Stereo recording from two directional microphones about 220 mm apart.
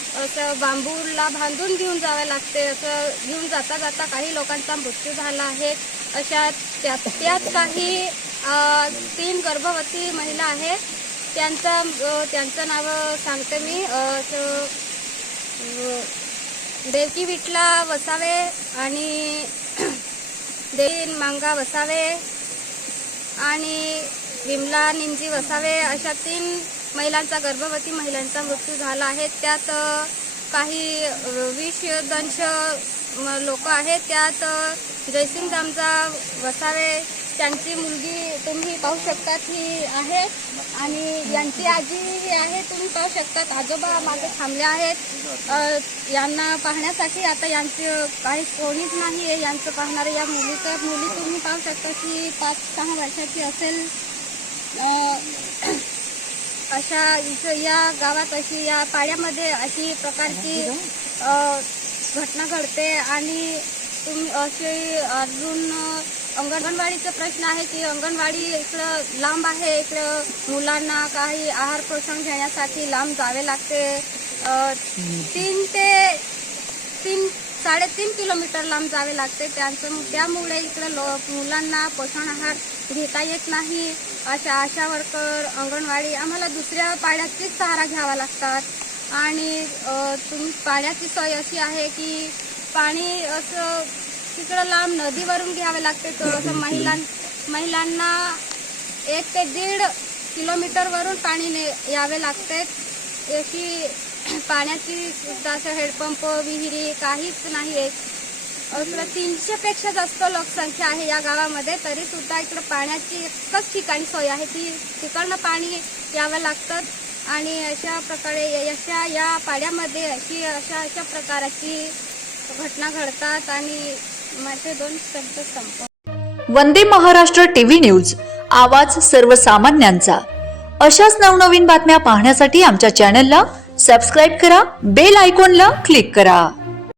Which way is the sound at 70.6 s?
Centre (ahead or behind).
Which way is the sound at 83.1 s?
5° left (ahead or behind).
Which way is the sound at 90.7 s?
5° left (ahead or behind).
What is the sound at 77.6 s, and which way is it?
Speech, centre (ahead or behind).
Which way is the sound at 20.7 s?
5° left (ahead or behind).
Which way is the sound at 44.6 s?
Centre (ahead or behind).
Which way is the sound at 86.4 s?
5° left (ahead or behind).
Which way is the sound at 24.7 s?
5° left (ahead or behind).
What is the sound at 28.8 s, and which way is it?
Speech, centre (ahead or behind).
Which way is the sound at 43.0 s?
25° left (ahead or behind).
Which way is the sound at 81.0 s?
5° left (ahead or behind).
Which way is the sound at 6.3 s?
5° left (ahead or behind).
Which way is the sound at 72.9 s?
5° left (ahead or behind).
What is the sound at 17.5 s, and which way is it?
Speech, centre (ahead or behind).